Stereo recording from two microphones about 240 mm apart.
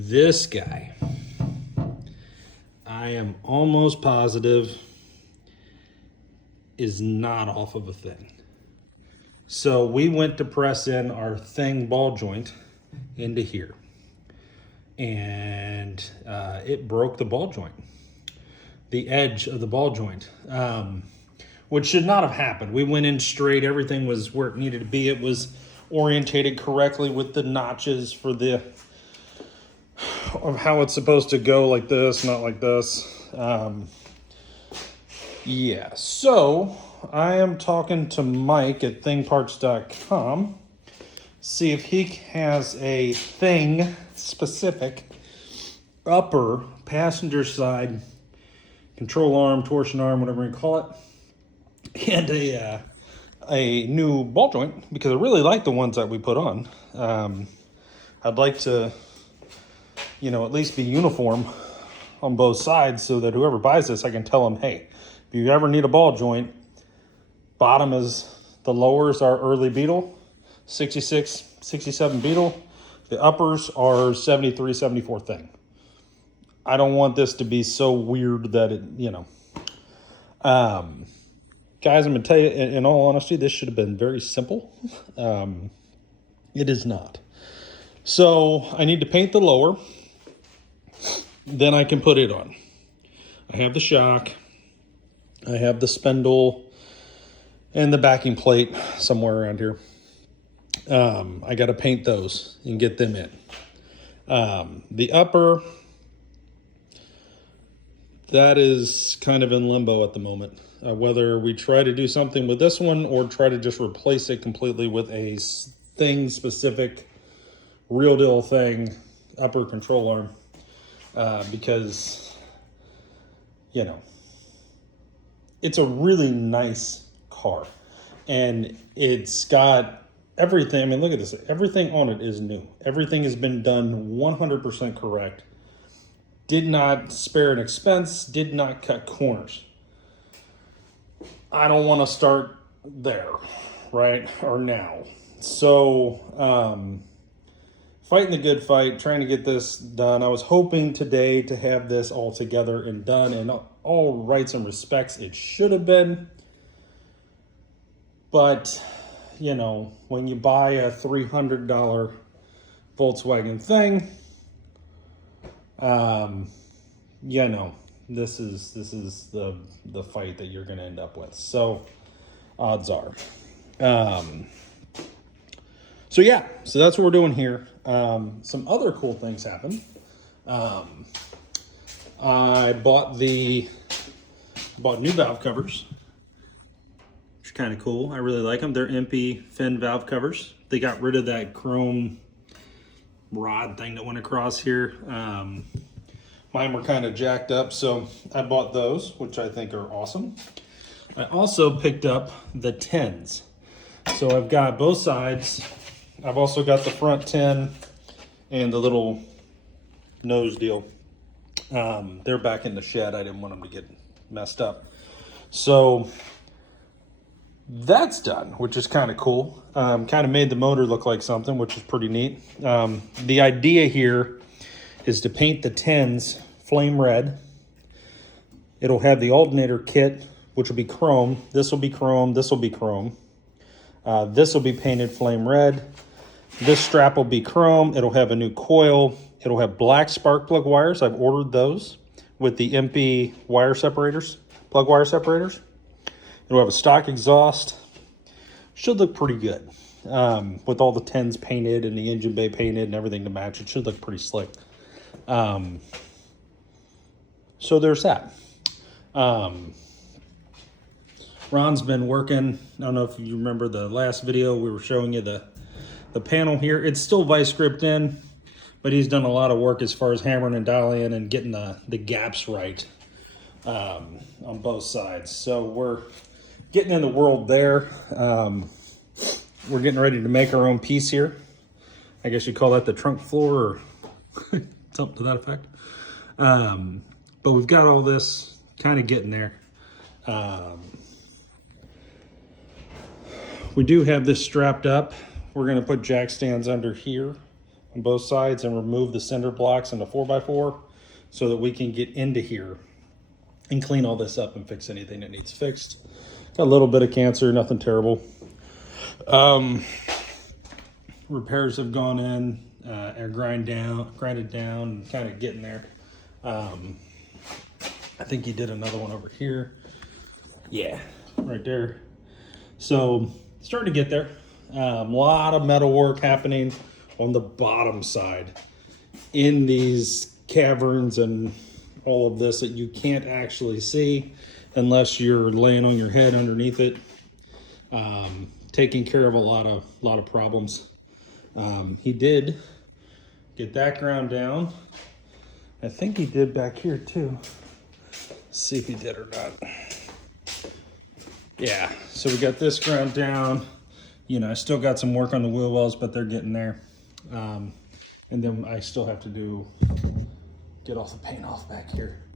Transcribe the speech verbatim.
This guy, I am almost positive, is not off of a thing. So we went to press in our thing ball joint into here, and uh, it broke the ball joint, the edge of the ball joint, um, which should not have happened. We went in straight, everything was where it needed to be. It was orientated correctly with the notches for the of how it's supposed to go, like this, not like this. Um, yeah, so I am talking to Mike at thing parts dot com, see if he has a thing specific upper passenger side control arm, torsion arm, whatever you call it, and a uh, a new ball joint, because I really like the ones that we put on. Um, I'd like to, you know, at least be uniform on both sides so that whoever buys this, I can tell them, hey, if you ever need a ball joint, bottom is, the lowers are early Beetle, sixty-six, sixty-seven Beetle. The uppers are seventy-three, seventy-four thing. I don't want this to be so weird that it, you know. Um, guys, I'm going to tell you, in, in all honesty, this should have been very simple. Um, it is not. So I need to paint the lower. Then I can put it on. I have the shock. I have the spindle and the backing plate somewhere around here. Um, I got to paint those and get them in. Um, the upper, that is kind of in limbo at the moment. Uh, whether we try to do something with this one or try to just replace it completely with a thing specific, real deal thing, upper control arm. Uh, because, you know, it's a really nice car, and it's got everything. I mean, look at this. Everything on it is new. Everything has been done one hundred percent correct. Did not spare an expense, did not cut corners. I don't want to start there, right, or now. So, um... fighting the good fight, trying to get this done. I was hoping today to have this all together and done in all rights and respects. It should have been. But, you know, when you buy a three hundred dollar Volkswagen thing, um, you know, this is this is the, the fight that you're going to end up with. So, odds are. Um, so, yeah, so that's what we're doing here. Um, some other cool things happened. Um, I bought the bought new valve covers. which is kind of cool. I really like them. They're M P fin valve covers. They got rid of that chrome rod thing that went across here. Um, mine were kind of jacked up, so I bought those, which I think are awesome. I also picked up the tens. So I've got both sides. I've also got the front ten and the little nose deal. Um, they're back in the shed. I didn't want them to get messed up. So that's done, which is kind of cool. Um, kind of made the motor look like something, which is pretty neat. Um, the idea here is to paint the tens flame red. It'll have the alternator kit, which will be chrome. This will be chrome. This will be chrome. Uh, this will be painted flame red. This strap will be chrome. It'll have a new coil. It'll have black spark plug wires. I've ordered those with the M P wire separators, plug wire separators. It'll have a stock exhaust. Should look pretty good. Um, with all the tens painted and the engine bay painted and everything to match, it should look pretty slick. Um, so there's that. Um, Ron's been working. I don't know if you remember the last video, we were showing you the, the panel here. It's still vice gripped in, but he's done a lot of work as far as hammering and dialing and getting the, the gaps right um, on both sides. So we're getting in the world there. Um, we're getting ready to make our own piece here. I guess you call that the trunk floor or something to that effect. Um, but we've got all this kind of getting there. Um, we do have this strapped up. We're going to put jack stands under here on both sides and remove the cinder blocks and the four by four so that we can get into here and clean all this up and fix anything that needs fixed. Got a little bit of cancer, nothing terrible. Um, repairs have gone in, uh, and grind down, grinded down, and kind of getting there. Um, I think he did another one over here. Yeah, right there. So starting to get there. A um, lot of metal work happening on the bottom side in these caverns and all of this that you can't actually see unless you're laying on your head underneath it. Um, taking care of a lot of lot of problems. Um, he did get that ground down. I think he did back here too. Let's see if he did or not. Yeah, so we got this ground down. You know, I still got some work on the wheel wells, but they're getting there. Um, and then I still have to do, get all the paint off back here.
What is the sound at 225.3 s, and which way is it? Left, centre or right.
Speech, centre.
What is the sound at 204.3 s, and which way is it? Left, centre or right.
Speech, centre.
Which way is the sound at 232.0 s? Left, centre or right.
Centre.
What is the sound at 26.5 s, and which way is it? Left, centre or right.
Speech, centre.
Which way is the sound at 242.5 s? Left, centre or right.
Centre.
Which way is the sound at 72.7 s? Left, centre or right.
Centre.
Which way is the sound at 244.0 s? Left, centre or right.
Centre.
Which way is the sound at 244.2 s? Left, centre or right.
Centre.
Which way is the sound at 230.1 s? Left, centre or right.
Centre.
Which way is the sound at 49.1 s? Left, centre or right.
Centre.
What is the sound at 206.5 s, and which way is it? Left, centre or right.
Speech, centre.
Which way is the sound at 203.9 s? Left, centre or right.
Centre.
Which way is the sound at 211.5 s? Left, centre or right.
Centre.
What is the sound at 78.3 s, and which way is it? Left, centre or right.
A man's voice, right.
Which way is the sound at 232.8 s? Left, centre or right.
Centre.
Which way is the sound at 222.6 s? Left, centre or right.
Centre.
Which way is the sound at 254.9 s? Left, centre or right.
Centre.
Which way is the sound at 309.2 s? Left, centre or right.
Centre.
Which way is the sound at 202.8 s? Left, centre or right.
Right.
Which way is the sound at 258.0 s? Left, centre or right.
Centre.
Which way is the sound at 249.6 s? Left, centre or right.
Centre.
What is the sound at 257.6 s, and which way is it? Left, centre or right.
Speech, centre.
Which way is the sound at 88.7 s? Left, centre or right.
Right.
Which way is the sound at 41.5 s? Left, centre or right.
Centre.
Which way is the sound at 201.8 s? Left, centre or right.
Centre.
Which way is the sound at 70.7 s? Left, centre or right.
Centre.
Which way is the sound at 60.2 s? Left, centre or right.
Right.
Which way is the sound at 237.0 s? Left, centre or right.
Centre.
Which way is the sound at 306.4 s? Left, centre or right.
Right.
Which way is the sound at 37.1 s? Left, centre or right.
Right.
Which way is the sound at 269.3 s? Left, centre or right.
Right.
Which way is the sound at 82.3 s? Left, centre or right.
Right.